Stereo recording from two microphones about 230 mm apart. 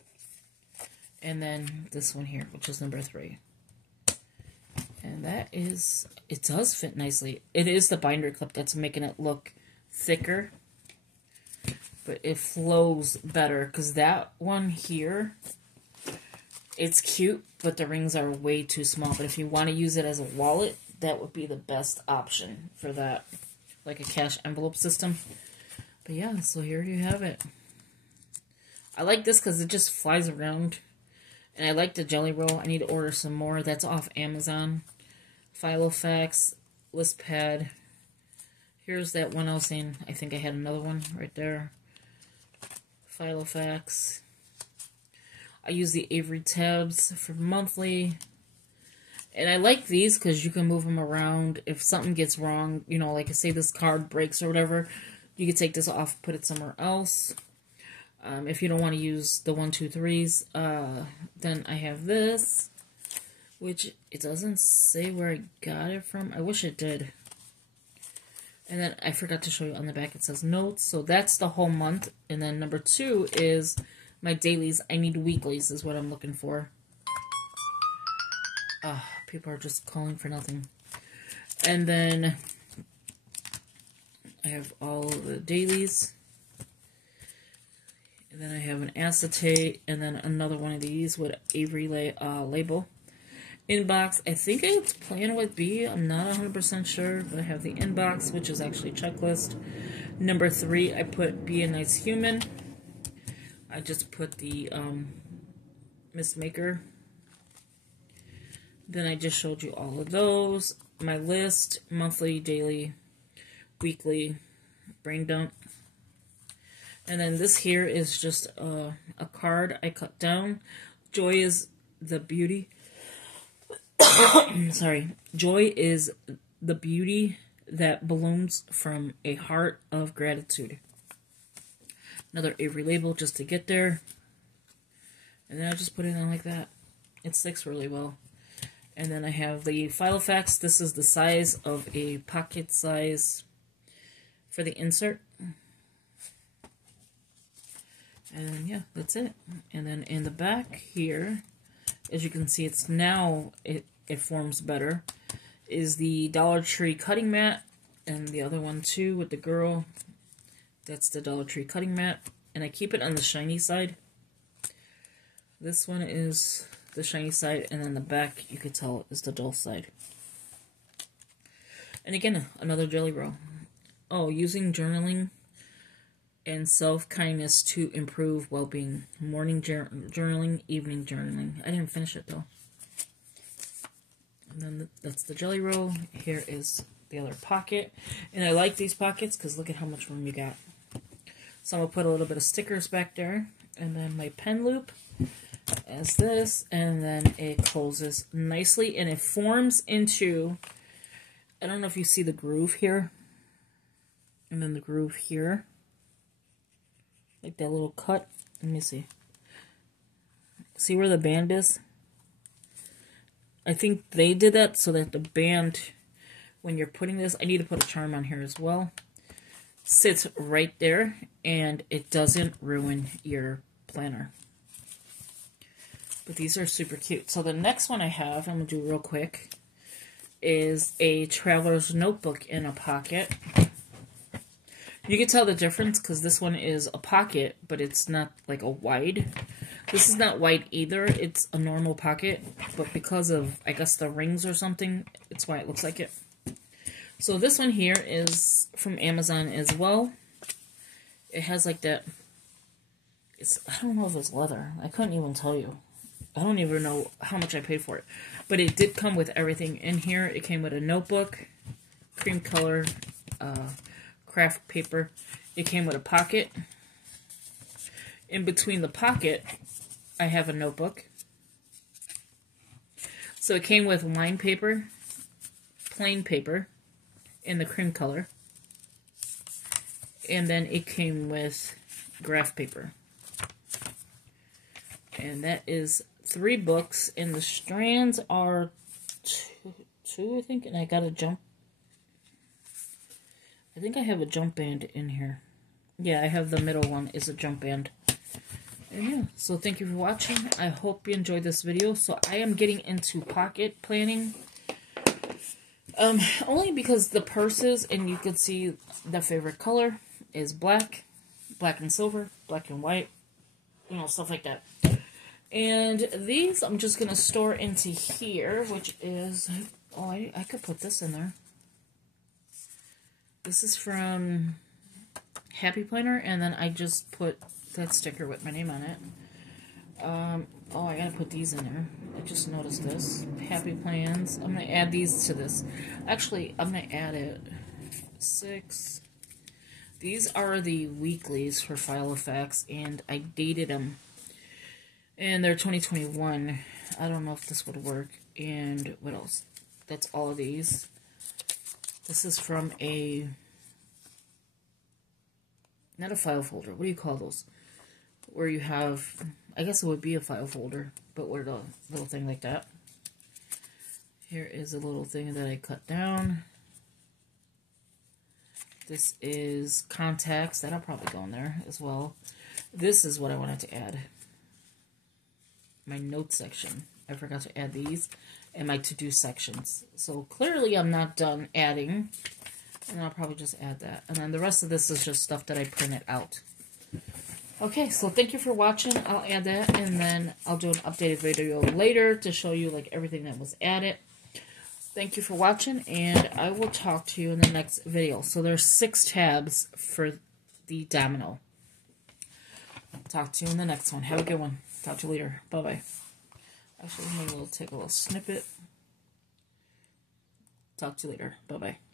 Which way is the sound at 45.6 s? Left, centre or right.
Left.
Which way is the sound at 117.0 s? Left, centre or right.
Left.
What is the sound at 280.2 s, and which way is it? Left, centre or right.
Speech, left.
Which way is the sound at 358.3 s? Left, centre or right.
Left.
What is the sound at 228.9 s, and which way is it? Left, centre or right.
Speech, left.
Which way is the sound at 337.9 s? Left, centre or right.
Left.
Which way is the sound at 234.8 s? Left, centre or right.
Left.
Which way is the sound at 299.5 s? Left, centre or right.
Left.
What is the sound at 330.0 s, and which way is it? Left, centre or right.
A woman's voice, left.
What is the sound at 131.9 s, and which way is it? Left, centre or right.
Speech, left.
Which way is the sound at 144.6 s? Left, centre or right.
Left.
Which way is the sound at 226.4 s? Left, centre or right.
Left.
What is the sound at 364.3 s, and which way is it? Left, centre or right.
Speech, left.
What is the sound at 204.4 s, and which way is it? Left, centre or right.
Speech, left.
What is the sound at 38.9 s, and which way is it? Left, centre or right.
Speech, left.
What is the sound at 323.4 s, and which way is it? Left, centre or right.
A woman's voice, left.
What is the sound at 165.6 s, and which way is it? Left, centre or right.
Speech, left.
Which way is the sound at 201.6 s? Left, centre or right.
Left.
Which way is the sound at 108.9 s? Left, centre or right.
Left.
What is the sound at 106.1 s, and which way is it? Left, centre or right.
Speech, left.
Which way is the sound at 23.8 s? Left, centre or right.
Left.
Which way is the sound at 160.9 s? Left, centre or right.
Left.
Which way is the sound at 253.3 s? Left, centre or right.
Left.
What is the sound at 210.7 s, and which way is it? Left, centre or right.
Speech, left.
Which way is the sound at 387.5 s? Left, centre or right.
Left.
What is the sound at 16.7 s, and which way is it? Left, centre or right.
Speech, left.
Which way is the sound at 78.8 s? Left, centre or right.
Left.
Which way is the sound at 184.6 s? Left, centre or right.
Left.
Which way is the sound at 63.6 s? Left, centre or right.
Left.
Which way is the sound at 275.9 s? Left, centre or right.
Left.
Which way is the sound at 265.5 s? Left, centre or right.
Left.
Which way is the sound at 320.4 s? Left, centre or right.
Left.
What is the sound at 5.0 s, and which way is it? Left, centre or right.
Speech, left.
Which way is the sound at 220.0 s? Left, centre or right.
Left.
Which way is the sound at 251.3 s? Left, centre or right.
Left.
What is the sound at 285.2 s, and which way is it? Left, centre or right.
Speech, left.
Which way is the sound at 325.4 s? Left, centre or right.
Left.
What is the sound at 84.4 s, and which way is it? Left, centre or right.
Speech, left.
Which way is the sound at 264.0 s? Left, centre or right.
Left.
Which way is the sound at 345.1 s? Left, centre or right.
Left.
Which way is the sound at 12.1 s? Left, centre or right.
Left.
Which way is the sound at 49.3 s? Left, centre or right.
Left.